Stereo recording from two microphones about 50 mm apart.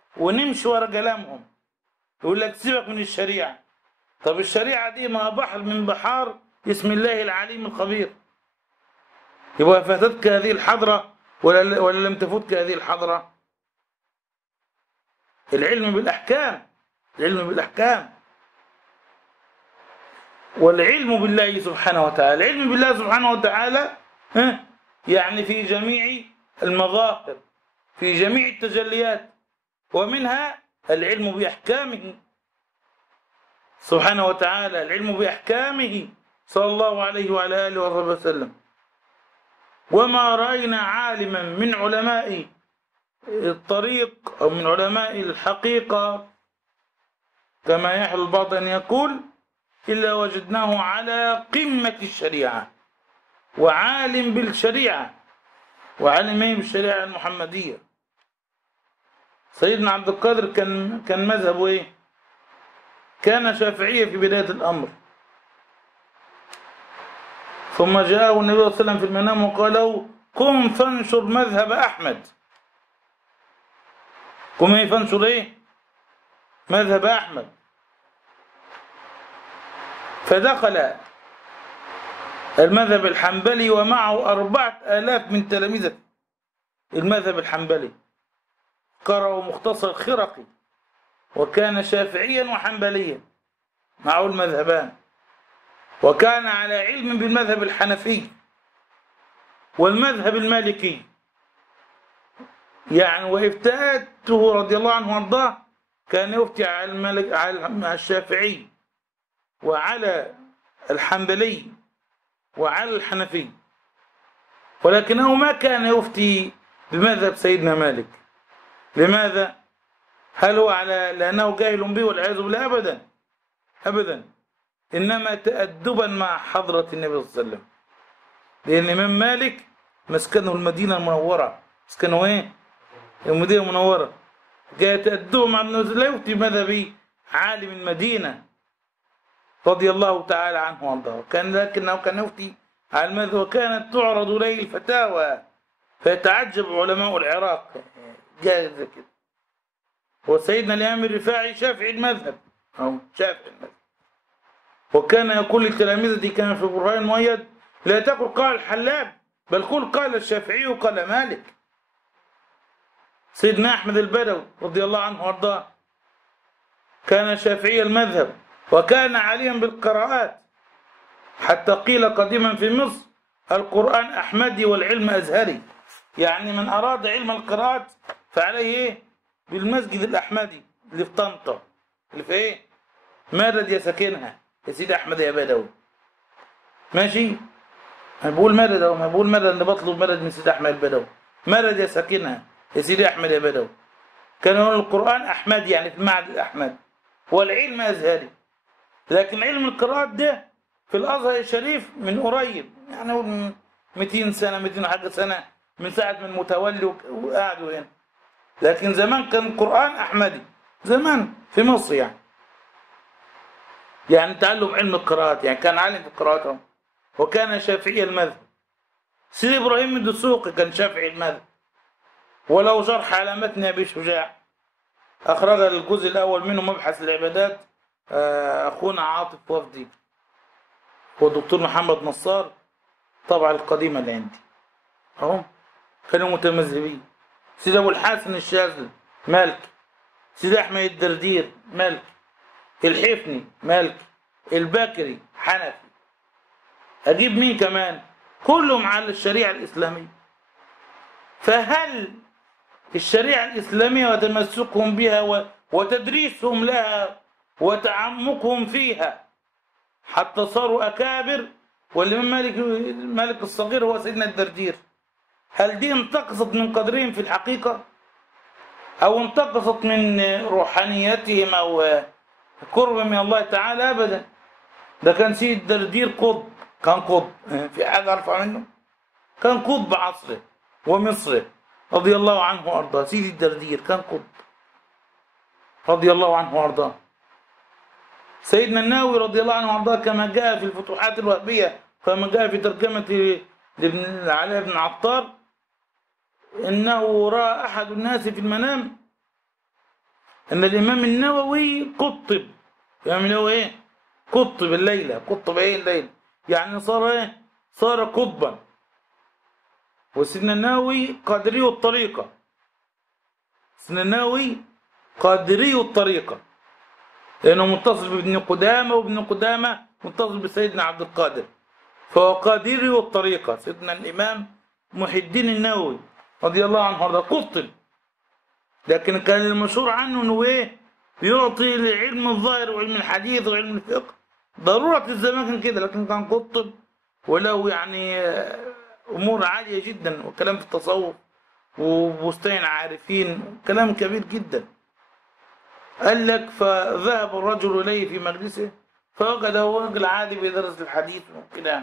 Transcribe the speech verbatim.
ونمشي ورا كلامهم. يقول لك سيبك من الشريعة. طب الشريعة دي ما بحر من بحار اسم الله العليم الخبير. يبقى فاتتك هذه الحضرة ولا ولا لم تفوتك هذه الحضرة؟ العلم بالأحكام، العلم بالأحكام والعلم بالله سبحانه وتعالى. العلم بالله سبحانه وتعالى يعني في جميع المظاهر، في جميع التجليات، ومنها العلم بأحكامه سبحانه وتعالى، العلم بأحكامه صلى الله عليه وعلى آله وصحبه وسلم. وما رأينا عالما من علماء الطريق أو من علماء الحقيقة كما يحل البعض أن يقول إلا وجدناه على قمة الشريعة، وعالم بالشريعة، وعالم بالشريعة المحمدية. سيدنا عبد القادر كان كان مذهبه إيه؟ كان شافعية في بداية الأمر، ثم جاءه النبي صلى الله عليه وسلم في المنام وقال له قم فانشر مذهب أحمد. قم إيه فانشر إيه؟ مذهب أحمد. فدخل المذهب الحنبلي ومعه أربعة آلاف من تلاميذه المذهب الحنبلي، قرأوا مختصر الخرقي، وكان شافعيا وحنبليا معه المذهبان، وكان على علم بالمذهب الحنفي والمذهب المالكي يعني. وإفتاءته رضي الله عنه وارضاه كان يفتي على الملك على الشافعي وعلى الحنبلي وعلى الحنفي، ولكنه ما كان يفتي بمذهب سيدنا مالك. لماذا؟ هل هو على لأنه جاهل به والعياذ بالله؟ أبدا أبدا، إنما تأدبا مع حضرة النبي صلى الله عليه وسلم، لأن الإمام مالك مسكنه المدينة المنورة، مسكنه إيه؟ المدينة المنورة، جاء تأدبا مع أنه لا يفتي بمذهب عالم المدينة رضي الله تعالى عنه وارضاه، كان لكنه كان يفتي على المذهب، وكانت تعرض إليه الفتاوى فيتعجب علماء العراق جاهز كده. وسيدنا الإمام الرفاعي شافعي المذهب أو شافعي المذهب، وكان يقول لتلاميذه كان في برهان المؤيد لا تقل قال الحلاب بل قل قال الشافعي وقال مالك. سيدنا أحمد البدوي رضي الله عنه وارضاه كان شافعي المذهب، وكان عليا بالقراءات، حتى قيل قديما في مصر القرآن أحمدي والعلم أزهري، يعني من أراد علم القراءات فعليه إيه؟ بالمسجد الأحمدي اللي في طنطا اللي في إيه؟ مدد يا ساكنها يا سيدي أحمد يا بدوي. ماشي. أنا بقول مدد أهو، ما بقول مدد، أنا بطلب مدد من سيدي أحمد البدوي. مدد يا ساكنها يا سيدي أحمد يا بدوي. كانوا يقولوا القرآن أحمد يعني في المعهد الأحمد، والعلم أزهري. لكن علم القراءات ده في الأزهر الشريف من قريب، يعني من مئتين سنة مئتين وحاجة سنة من ساعة من المتولي وقعدوا هنا. لكن زمان كان القرآن أحمدي زمان في مصر، يعني يعني تعلم علم القراءات، يعني كان عالم في القراءات. وكان شافعي المذهب. سيدي إبراهيم الدسوقي كان شافعي المذهب، ولو شرح على متن أبي شجاع أخرج الجزء الأول منه مبحث العبادات أخونا عاطف وفدي والدكتور محمد نصار، طبعا القديمة اللي عندي أهو. كانوا متمذهبين. سيدي أبو الحسن الشاذلي مالكي، سيدي أحمد الدردير مالكي، الحفني مالكي، البكري حنفي. أجيب مين كمان؟ كلهم على الشريعة الإسلامية. فهل الشريعة الإسلامية وتمسكهم بها وتدريسهم لها وتعمقهم فيها حتى صاروا أكابر، والإمام مالك مالك الصغير هو سيدنا الدردير، هل دي انتقصت من قدرهم في الحقيقة أو انتقصت من روحانيتهم أو قرب من الله تعالى؟ أبدا. ده كان سيد الدردير قطب، كان قطب، في حاجة أرفع منه؟ كان قطب عصره ومصره رضي الله عنه وأرضاه. سيدي الدردير كان قطب رضي الله عنه وأرضاه. سيدنا النووي رضي الله عنه وأرضاه كما جاء في الفتوحات الوهابية، كما جاء في ترجمة لابن علاء بن عطار، إنه رأى أحد الناس في المنام أن الإمام النووي قطب. الإمام النووي إيه؟ قطب الليلة. قطب إيه الليلة؟ يعني صار إيه؟ صار قطبا. وسيدنا النووي قادري الطريقة. سيدنا النووي قادري الطريقة، لأنه متصل بابن قدامة، وابن قدامة متصل بسيدنا عبد القادر، فهو قادري الطريقة. سيدنا الإمام محي الدين النووي رضي الله عنه هذا قطب، لكن كان المشهور عنه انه ايه؟ بيعطي لعلم الظاهر وعلم الحديث وعلم الفقه ضرورة الزمان كان كده، لكن كان قطب وله يعني امور عالية جدا، وكلام في التصوف وبستين عارفين، كلام كبير جدا. قال لك فذهب الرجل اليه في مجلسه فوجده رجل عادي بيدرس الحديث وكده.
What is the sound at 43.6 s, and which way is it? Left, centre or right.
A man's voice, left.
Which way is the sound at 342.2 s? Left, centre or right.
Left.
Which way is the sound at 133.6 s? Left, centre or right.
Left.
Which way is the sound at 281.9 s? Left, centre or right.
Left.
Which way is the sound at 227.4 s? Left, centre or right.
Right.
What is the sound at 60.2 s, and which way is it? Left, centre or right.
Mantra, left.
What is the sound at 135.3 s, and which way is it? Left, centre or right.
A man's voice, left.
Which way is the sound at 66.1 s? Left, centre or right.
Centre.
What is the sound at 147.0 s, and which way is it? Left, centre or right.
Speech, left.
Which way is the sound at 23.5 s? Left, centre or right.
Left.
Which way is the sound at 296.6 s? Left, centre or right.
Left.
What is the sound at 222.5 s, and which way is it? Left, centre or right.
A man's voice, left.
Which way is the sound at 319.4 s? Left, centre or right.
Left.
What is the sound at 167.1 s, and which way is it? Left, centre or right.
A man's voice, left.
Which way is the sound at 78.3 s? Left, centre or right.
Centre.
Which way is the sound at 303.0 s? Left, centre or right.
Left.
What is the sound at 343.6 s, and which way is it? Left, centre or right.
Speech, left.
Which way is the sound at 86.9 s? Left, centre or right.
Left.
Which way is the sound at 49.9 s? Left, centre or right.
Left.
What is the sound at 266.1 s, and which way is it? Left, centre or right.
A man's voice, left.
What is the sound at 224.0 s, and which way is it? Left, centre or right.
Groan, left.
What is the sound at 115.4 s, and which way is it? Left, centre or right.
A man's voice, left.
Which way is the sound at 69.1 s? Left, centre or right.
Left.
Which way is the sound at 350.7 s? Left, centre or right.
Left.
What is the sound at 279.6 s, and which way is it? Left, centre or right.
A man's voice, left.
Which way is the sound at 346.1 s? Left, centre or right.
Left.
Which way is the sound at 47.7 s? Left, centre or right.
Left.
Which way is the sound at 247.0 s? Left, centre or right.
Left.